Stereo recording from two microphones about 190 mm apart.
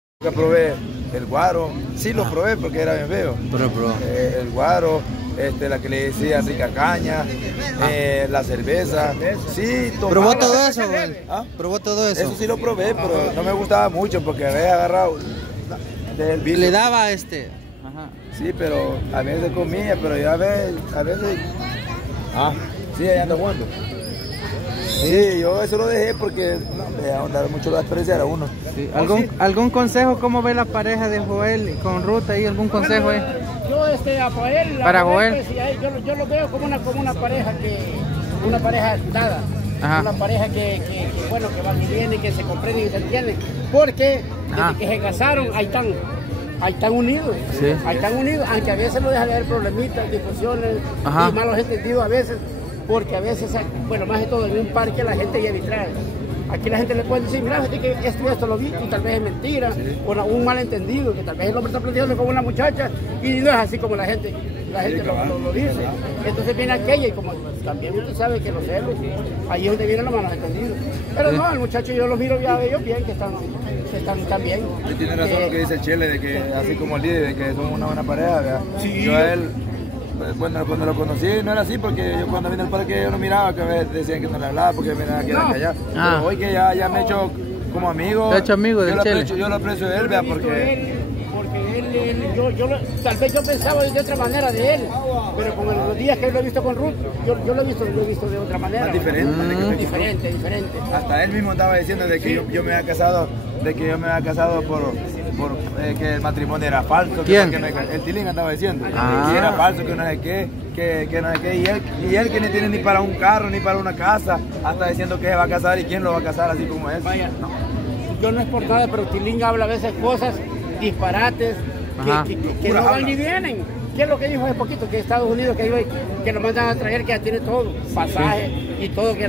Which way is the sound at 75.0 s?
55° right (ahead or behind).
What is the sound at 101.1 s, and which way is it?
Speech, 60° right (ahead or behind).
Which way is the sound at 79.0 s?
Centre (ahead or behind).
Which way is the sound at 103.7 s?
5° left (ahead or behind).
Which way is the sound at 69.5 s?
15° left (ahead or behind).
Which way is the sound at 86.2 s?
10° right (ahead or behind).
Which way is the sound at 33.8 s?
30° left (ahead or behind).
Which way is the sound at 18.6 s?
Centre (ahead or behind).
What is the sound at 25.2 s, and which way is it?
Speech, 15° left (ahead or behind).